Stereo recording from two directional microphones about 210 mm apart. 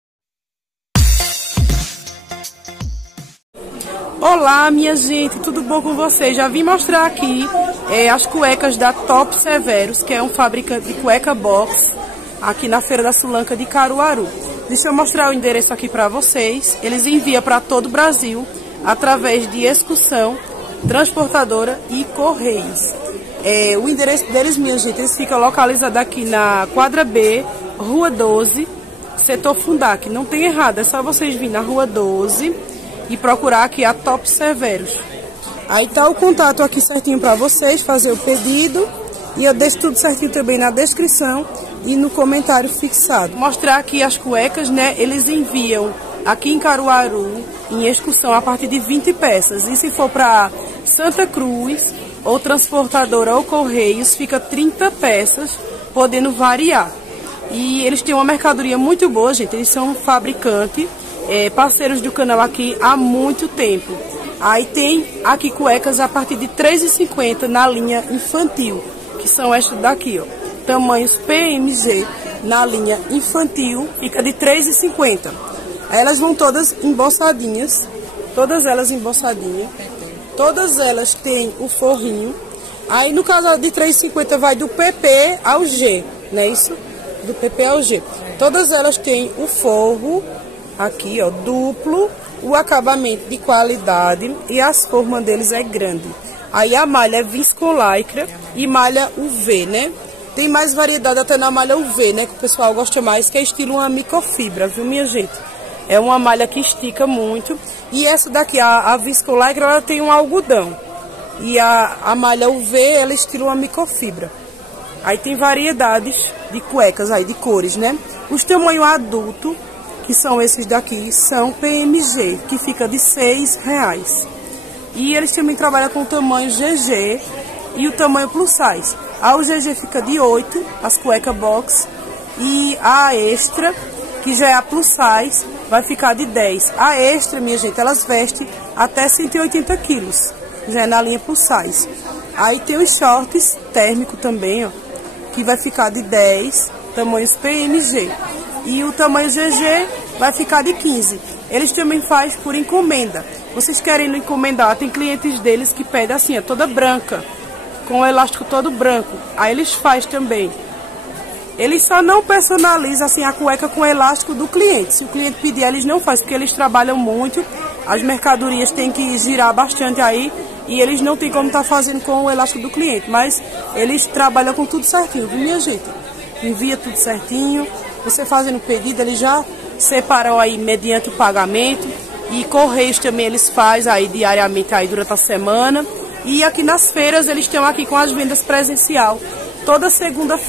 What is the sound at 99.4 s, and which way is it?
Speech, 30° right (ahead or behind).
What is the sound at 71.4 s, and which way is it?
A woman's voice, 10° right (ahead or behind).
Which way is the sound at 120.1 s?
10° right (ahead or behind).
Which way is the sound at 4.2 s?
5° right (ahead or behind).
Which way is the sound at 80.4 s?
25° right (ahead or behind).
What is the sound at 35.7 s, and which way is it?
Speech, 20° right (ahead or behind).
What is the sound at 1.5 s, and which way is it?
Music, centre (ahead or behind).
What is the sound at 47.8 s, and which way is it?
A woman's voice, 10° right (ahead or behind).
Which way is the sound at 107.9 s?
15° right (ahead or behind).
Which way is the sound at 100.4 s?
15° right (ahead or behind).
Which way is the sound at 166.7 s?
5° right (ahead or behind).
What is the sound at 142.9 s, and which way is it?
Speech, 10° right (ahead or behind).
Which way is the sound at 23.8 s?
15° right (ahead or behind).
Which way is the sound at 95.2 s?
10° right (ahead or behind).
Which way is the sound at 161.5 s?
10° right (ahead or behind).